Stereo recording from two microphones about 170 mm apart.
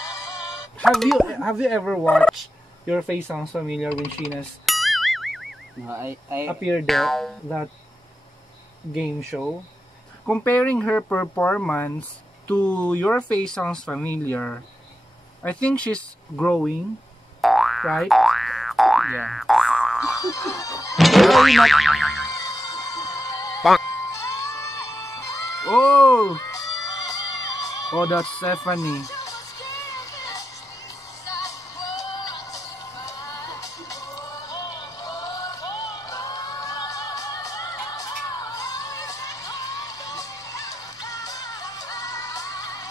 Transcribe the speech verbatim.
Have you have you ever watched Your Face Sounds Familiar when Sheena's no, I, I... appeared there, that game show? Comparing her performance to Your Face Sounds Familiar, I think she's growing, right? Yeah. Oh! Oh, that's Stephanie.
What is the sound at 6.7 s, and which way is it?
Speech, centre (ahead or behind).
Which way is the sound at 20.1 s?
20° left (ahead or behind).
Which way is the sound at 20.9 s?
Centre (ahead or behind).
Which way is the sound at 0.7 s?
Centre (ahead or behind).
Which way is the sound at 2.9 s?
5° right (ahead or behind).